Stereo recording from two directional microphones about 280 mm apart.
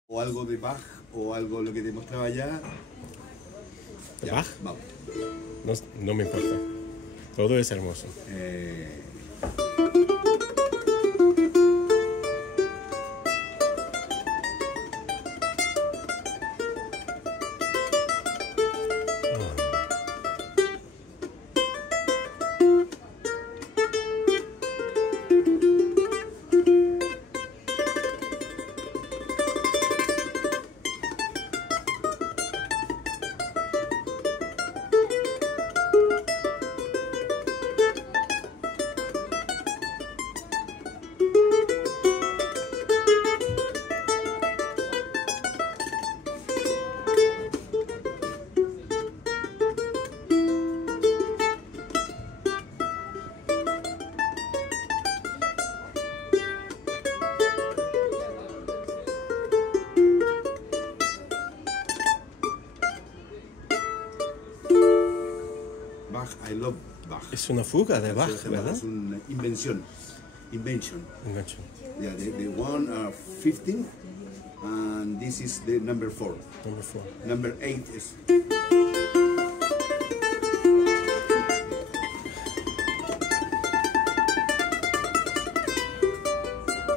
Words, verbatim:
o algo de Bach o algo lo que te mostraba ya. ya ¿Bach? Vamos. No, no me importa. Todo es hermoso. Eh... I love Bach. Es una fuga de Bach, es, ¿verdad? Es una invención. Invention. Invention. Yeah, the, the one uh, fifteen, and this is the number four. Number four. Number eight is.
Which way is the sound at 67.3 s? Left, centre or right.
Left.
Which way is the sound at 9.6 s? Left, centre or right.
Centre.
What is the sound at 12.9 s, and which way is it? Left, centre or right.
Music, centre.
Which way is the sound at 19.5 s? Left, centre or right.
Centre.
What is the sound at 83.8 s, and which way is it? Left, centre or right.
Music, centre.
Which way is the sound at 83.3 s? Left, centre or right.
Left.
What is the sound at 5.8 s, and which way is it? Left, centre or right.
Speech, left.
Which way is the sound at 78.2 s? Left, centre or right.
Centre.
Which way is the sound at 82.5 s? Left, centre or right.
Centre.